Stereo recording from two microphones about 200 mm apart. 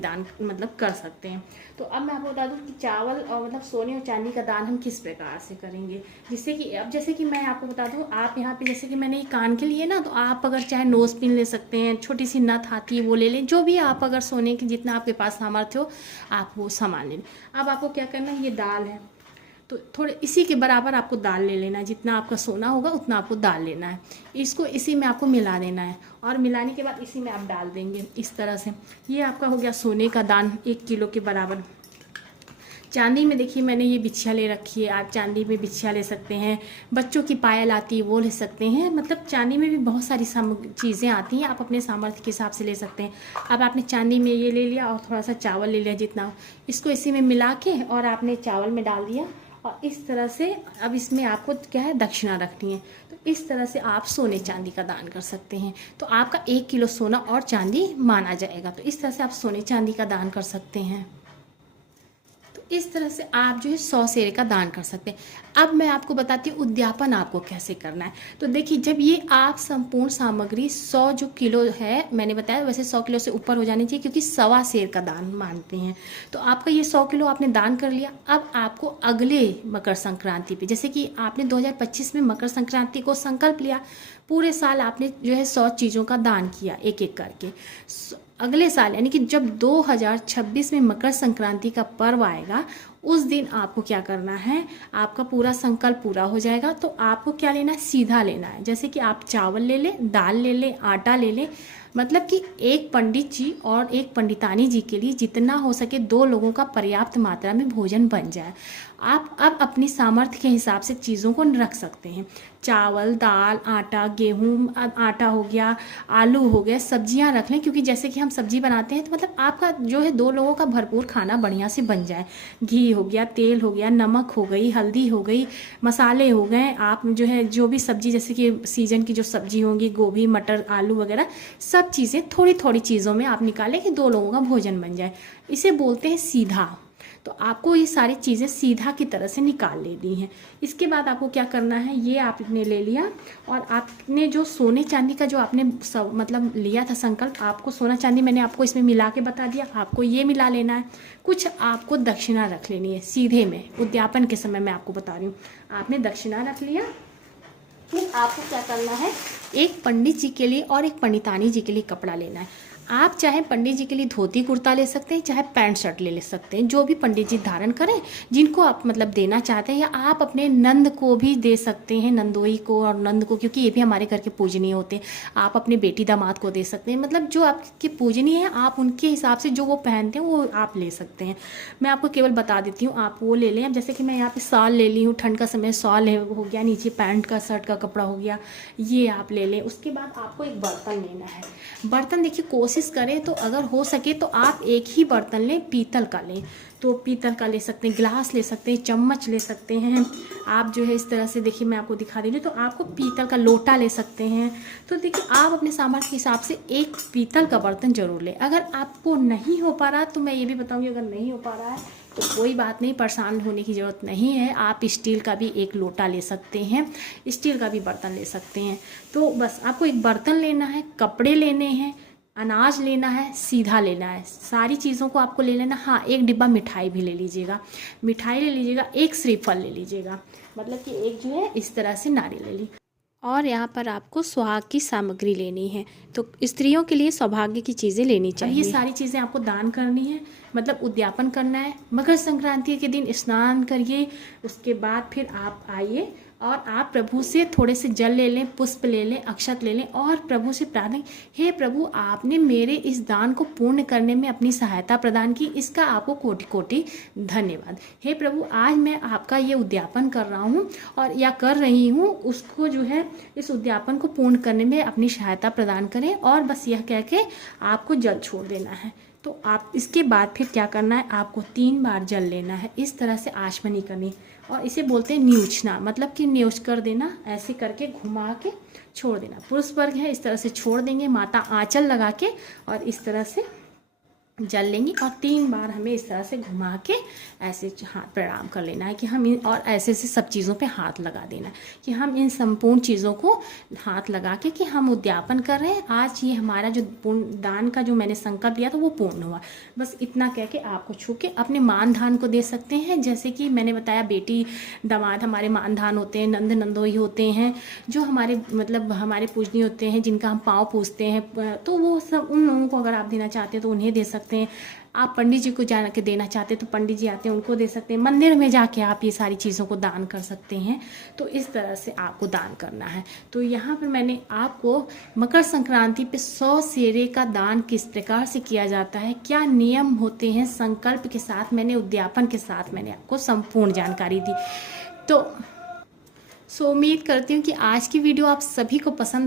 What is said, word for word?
दान मतलब कर सकते हैं। तो अब मैं आपको बता दूं कि चावल और मतलब सोने और चांदी का दान हम किस प्रकार से करेंगे, जिससे कि अब जैसे कि मैं आपको बता दूं, आप यहाँ पे जैसे कि मैंने ये कान के लिए ना, तो आप अगर चाहे नोज पिन ले सकते हैं, छोटी सी नथ आती है वो ले लें, जो भी आप अगर सोने की जितना आपके पास सामर्थ्य हो आप वो सामान ले लें। अब आपको क्या करना है, ये दाल है तो थोड़े इसी के बराबर आपको दाल ले लेना है, जितना आपका सोना होगा उतना आपको दाल लेना है। इसको इसी में आपको मिला देना है और मिलाने के बाद इसी में आप डाल देंगे इस तरह से। ये आपका हो गया सोने का दान एक किलो के बराबर। चांदी में देखिए मैंने ये बिछिया ले रखी है, आप चांदी में बिछिया ले सकते हैं, बच्चों की पायल आती है वो ले सकते हैं, मतलब चांदी में भी बहुत सारी चीज़ें आती हैं, आप अपने सामर्थ्य के हिसाब से ले सकते हैं। अब आपने चांदी में ये ले लिया और थोड़ा सा चावल ले लिया जितना, इसको इसी में मिला के और आपने चावल में डाल दिया और इस तरह से अब इसमें आपको क्या है दक्षिणा रखनी है। तो इस तरह से आप सोने चांदी का दान कर सकते हैं, तो आपका एक किलो सोना और चांदी माना जाएगा। तो इस तरह से आप सोने चांदी का दान कर सकते हैं। तो इस तरह से आप जो है सौ सेरे का दान कर सकते हैं। अब मैं आपको बताती हूँ उद्यापन आपको कैसे करना है। तो देखिए जब ये आप संपूर्ण सामग्री सौ जो किलो है, मैंने बताया वैसे सौ किलो से ऊपर हो जानी चाहिए क्योंकि सवा सेर का दान मानते हैं। तो आपका ये सौ किलो आपने दान कर लिया। अब आपको अगले मकर संक्रांति पे, जैसे कि आपने दो हज़ार पच्चीस में मकर संक्रांति को संकल्प लिया, पूरे साल आपने जो है सौ चीज़ों का दान किया एक एक करके। अगले साल यानी कि जब दो हज़ार छब्बीस में मकर संक्रांति का पर्व आएगा उस दिन आपको क्या करना है, आपका पूरा संकल्प पूरा हो जाएगा। तो आपको क्या लेना है, सीधा लेना है। जैसे कि आप चावल ले लें, दाल ले लें, आटा ले लें, मतलब कि एक पंडित जी और एक पंडितानी जी के लिए जितना हो सके दो लोगों का पर्याप्त मात्रा में भोजन बन जाए। आप अब अपनी सामर्थ्य के हिसाब से चीज़ों को रख सकते हैं। चावल, दाल, आटा, गेहूँ, आटा हो गया, आलू हो गया, सब्जियां रख लें, क्योंकि जैसे कि हम सब्जी बनाते हैं तो मतलब आपका जो है दो लोगों का भरपूर खाना बढ़िया से बन जाए। घी हो गया, तेल हो गया, नमक हो गई, हल्दी हो गई, मसाले हो गए। आप जो है जो भी सब्जी जैसे कि सीजन की जो सब्जी होंगी, गोभी, मटर, आलू वगैरह सब चीज़ें थोड़ी थोड़ी चीज़ों में आप निकालें कि दो लोगों का भोजन बन जाए। इसे बोलते हैं सीधा। तो आपको ये सारी चीज़ें सीधा की तरह से निकाल लेनी है। इसके बाद आपको क्या करना है, ये आपने ले लिया और आपने जो सोने चांदी का जो आपने सब मतलब लिया था संकल्प, आपको सोना चांदी मैंने आपको इसमें मिला के बता दिया, आपको ये मिला लेना है। कुछ आपको दक्षिणा रख लेनी है सीधे में, उद्यापन के समय मैं आपको बता रही हूँ। आपने दक्षिणा रख लिया, फिर आपको क्या करना है, एक पंडित जी के लिए और एक पंडितानी जी के लिए कपड़ा लेना है। आप चाहे पंडित जी के लिए धोती कुर्ता ले सकते हैं, चाहे पैंट शर्ट ले ले सकते हैं, जो भी पंडित जी धारण करें, जिनको आप मतलब देना चाहते हैं, या आप अपने नंद को भी दे सकते हैं, नंदोई को और नंद को, क्योंकि ये भी हमारे घर के पूजनीय होते हैं। आप अपने बेटी दामाद को दे सकते हैं, मतलब जो आपके पूजनीय है आप उनके हिसाब से जो वो पहनते हैं वो आप ले सकते हैं। मैं आपको केवल बता देती हूँ, आप वो ले लें। अब जैसे कि मैं यहाँ पे शॉल ले ली हूँ, ठंड का समय शॉल है हो गया, नीचे पैंट का शर्ट का कपड़ा हो गया, ये आप ले लें। उसके बाद आपको एक बर्तन लेना है। बर्तन देखिए कोशिश करें तो अगर हो सके तो आप एक ही बर्तन लें, पीतल का लें तो पीतल का ले सकते हैं, गिलास ले सकते हैं, चम्मच ले सकते हैं आप जो है इस तरह से। देखिए मैं आपको दिखा दे रही हूँ, तो आपको पीतल का लोटा ले सकते हैं। तो देखिए आप अपने सामर्थ्य के हिसाब से एक पीतल का बर्तन जरूर लें। अगर आपको नहीं हो पा रहा तो मैं ये भी बताऊँगी, अगर नहीं हो पा रहा है तो कोई बात नहीं, परेशान होने की ज़रूरत नहीं है। आप स्टील का भी एक लोटा ले सकते हैं, स्टील का भी बर्तन ले सकते हैं। तो बस आपको एक बर्तन लेना है, कपड़े लेने हैं, अनाज लेना है, सीधा लेना है, सारी चीज़ों को आपको ले लेना। हाँ, एक डिब्बा मिठाई भी ले लीजिएगा, मिठाई ले लीजिएगा, एक श्रीफल ले लीजिएगा, मतलब कि एक जो है इस तरह से नारियल ले ली। और यहाँ पर आपको सुहाग की सामग्री लेनी है। तो स्त्रियों के लिए सौभाग्य की चीज़ें लेनी चाहिए। ये सारी चीज़ें आपको दान करनी है, मतलब उद्यापन करना है। मकर संक्रांति के दिन स्नान करिए, उसके बाद फिर आप आइए और आप प्रभु से थोड़े से जल ले लें, पुष्प ले लें, अक्षत ले लें और प्रभु से प्रार्थना, हे प्रभु आपने मेरे इस दान को पूर्ण करने में अपनी सहायता प्रदान की, इसका आपको कोटि कोटि धन्यवाद। हे प्रभु आज मैं आपका ये उद्यापन कर रहा हूँ और या कर रही हूँ, उसको जो है इस उद्यापन को पूर्ण करने में अपनी सहायता प्रदान करें। और बस यह कह के आपको जल छोड़ देना है। तो आप इसके बाद फिर क्या करना है, आपको तीन बार जल लेना है, इस तरह से आचमनी करनी। और इसे बोलते हैं न्यूचना, मतलब कि न्यूच कर देना, ऐसे करके घुमा के छोड़ देना। पुरुष वर्ग है इस तरह से छोड़ देंगे, माता आंचल लगा के और इस तरह से जल लेंगी और तीन बार हमें इस तरह से घुमा के ऐसे हाथ प्रणाम कर लेना है कि हम इन, और ऐसे से सब चीज़ों पे हाथ लगा देना कि हम इन संपूर्ण चीज़ों को हाथ लगा के कि हम उद्यापन कर रहे हैं, आज ये हमारा जो पूर्ण दान का जो मैंने संकल्प लिया था वो पूर्ण हुआ। बस इतना कह के आपको छू के अपने मान धान को दे सकते हैं। जैसे कि मैंने बताया बेटी दामाद हमारे मान धान होते हैं, नंद नंदोई होते हैं, जो हमारे मतलब हमारे पूजनीय होते हैं, जिनका हम पाँव पूजते हैं, तो वो सब उन लोगों को अगर आप देना चाहते हैं तो उन्हें दे सकते हैं। आप पंडित जी को जा के देना चाहते हैं तो पंडित जी आते हैं उनको दे सकते हैं। मंदिर में जाके आप ये सारी चीज़ों को दान कर सकते हैं। तो इस तरह से आपको दान करना है। तो यहाँ पर मैंने आपको मकर संक्रांति पे सौ सेरे का दान किस प्रकार से किया जाता है, क्या नियम होते हैं, संकल्प के साथ मैंने उद्यापन के साथ मैंने आपको संपूर्ण जानकारी दी। तो सो उम्मीद करती हूँ कि आज की वीडियो आप सभी को पसंद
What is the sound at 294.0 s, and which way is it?
A woman's voice, 55° right (ahead or behind).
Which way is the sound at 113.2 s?
55° right (ahead or behind).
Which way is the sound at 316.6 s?
55° right (ahead or behind).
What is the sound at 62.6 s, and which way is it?
A woman's voice, 55° right (ahead or behind).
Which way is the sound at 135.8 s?
50° right (ahead or behind).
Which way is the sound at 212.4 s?
50° right (ahead or behind).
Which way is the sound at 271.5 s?
55° right (ahead or behind).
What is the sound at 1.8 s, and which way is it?
A woman's voice, 40° right (ahead or behind).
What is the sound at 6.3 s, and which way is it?
A woman's voice, 45° right (ahead or behind).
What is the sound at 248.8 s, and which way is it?
A woman's voice, 50° right (ahead or behind).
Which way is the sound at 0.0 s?
55° right (ahead or behind).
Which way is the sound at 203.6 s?
50° right (ahead or behind).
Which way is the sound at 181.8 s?
55° right (ahead or behind).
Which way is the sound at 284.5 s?
55° right (ahead or behind).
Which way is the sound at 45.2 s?
50° right (ahead or behind).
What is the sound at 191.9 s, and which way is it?
A woman's voice, 50° right (ahead or behind).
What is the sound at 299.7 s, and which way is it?
A woman's voice, 50° right (ahead or behind).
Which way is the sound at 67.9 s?
55° right (ahead or behind).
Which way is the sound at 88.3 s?
50° right (ahead or behind).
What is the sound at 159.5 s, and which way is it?
A woman's voice, 55° right (ahead or behind).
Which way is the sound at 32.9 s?
55° right (ahead or behind).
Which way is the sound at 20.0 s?
50° right (ahead or behind).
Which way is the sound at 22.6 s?
50° right (ahead or behind).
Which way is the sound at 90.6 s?
50° right (ahead or behind).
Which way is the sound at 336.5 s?
50° right (ahead or behind).